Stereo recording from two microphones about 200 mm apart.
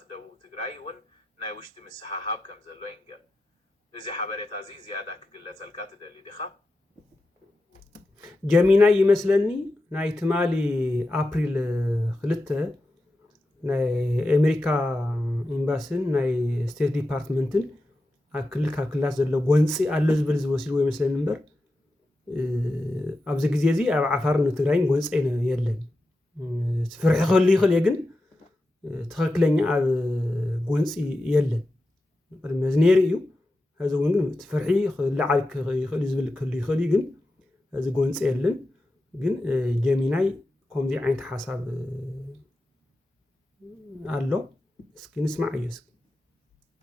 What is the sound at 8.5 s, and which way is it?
Speech, 5° right (ahead or behind).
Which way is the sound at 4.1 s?
35° left (ahead or behind).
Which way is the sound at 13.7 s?
5° right (ahead or behind).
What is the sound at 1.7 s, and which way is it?
Speech, 35° left (ahead or behind).